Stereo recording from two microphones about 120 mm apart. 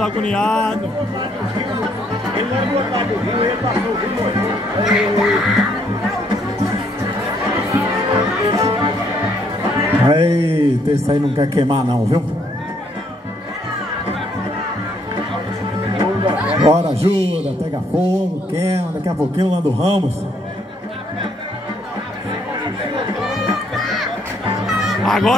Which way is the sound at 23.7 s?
Centre (ahead or behind).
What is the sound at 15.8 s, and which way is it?
Music, 35° right (ahead or behind).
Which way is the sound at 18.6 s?
45° right (ahead or behind).